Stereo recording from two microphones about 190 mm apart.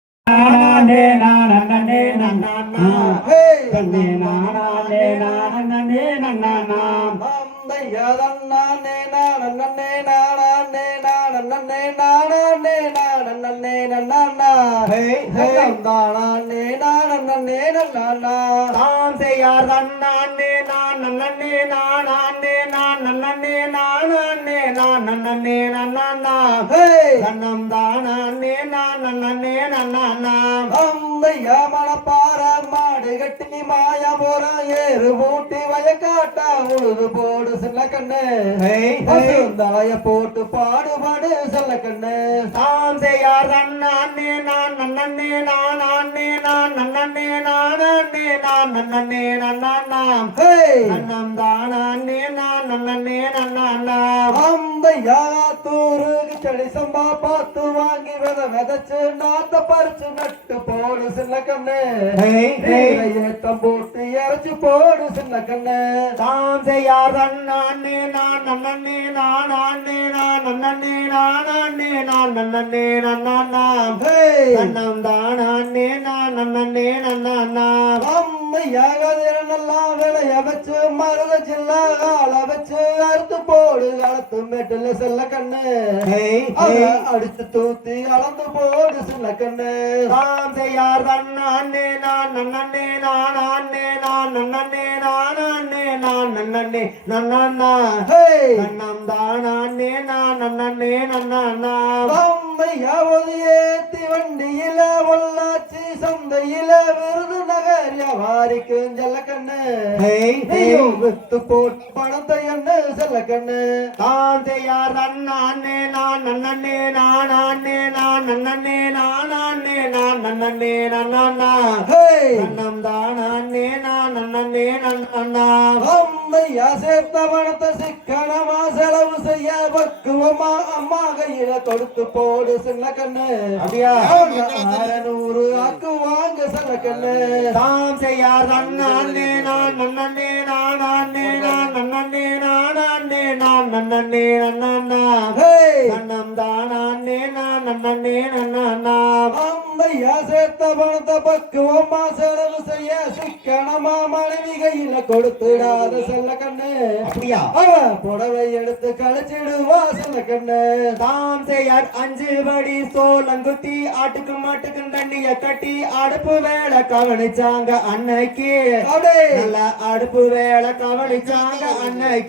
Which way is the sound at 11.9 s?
55° left (ahead or behind).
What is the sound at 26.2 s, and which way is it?
Speech, 55° left (ahead or behind).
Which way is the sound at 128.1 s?
30° left (ahead or behind).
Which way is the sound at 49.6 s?
55° left (ahead or behind).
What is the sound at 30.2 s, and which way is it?
Music, 55° left (ahead or behind).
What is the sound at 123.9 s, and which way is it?
Speech, 30° left (ahead or behind).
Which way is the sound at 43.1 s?
55° left (ahead or behind).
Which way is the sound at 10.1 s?
55° left (ahead or behind).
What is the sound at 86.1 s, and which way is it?
Speech, 20° left (ahead or behind).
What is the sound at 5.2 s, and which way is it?
Music, 50° left (ahead or behind).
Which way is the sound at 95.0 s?
20° left (ahead or behind).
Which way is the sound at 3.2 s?
50° left (ahead or behind).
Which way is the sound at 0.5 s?
50° left (ahead or behind).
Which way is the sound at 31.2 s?
55° left (ahead or behind).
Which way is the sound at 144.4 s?
30° left (ahead or behind).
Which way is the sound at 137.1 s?
30° left (ahead or behind).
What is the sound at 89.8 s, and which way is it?
Speech, 20° left (ahead or behind).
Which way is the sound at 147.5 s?
30° left (ahead or behind).